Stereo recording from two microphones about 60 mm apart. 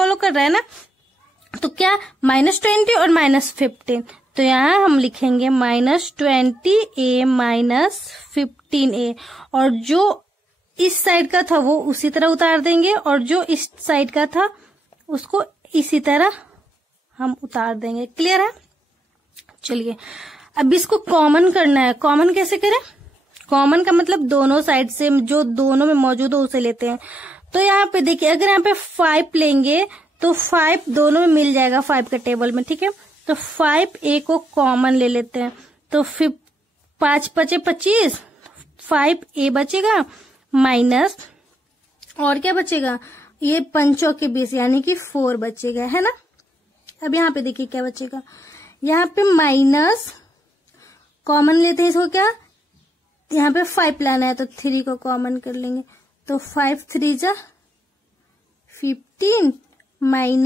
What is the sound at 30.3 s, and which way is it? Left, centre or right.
A woman's voice, right.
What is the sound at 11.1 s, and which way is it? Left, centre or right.
A woman's voice, right.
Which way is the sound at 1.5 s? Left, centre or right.
Centre.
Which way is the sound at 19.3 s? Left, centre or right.
Centre.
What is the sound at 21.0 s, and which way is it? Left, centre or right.
A woman's voice, right.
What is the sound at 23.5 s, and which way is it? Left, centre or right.
A woman's voice, centre.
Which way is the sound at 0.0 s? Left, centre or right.
Centre.